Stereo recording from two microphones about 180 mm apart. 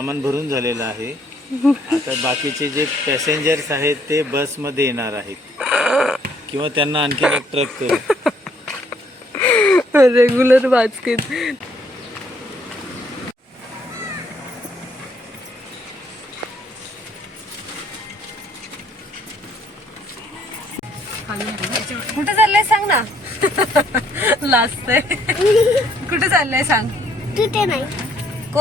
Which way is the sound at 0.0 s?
15° right (ahead or behind).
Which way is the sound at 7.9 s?
Centre (ahead or behind).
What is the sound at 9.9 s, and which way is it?
Speech, 15° right (ahead or behind).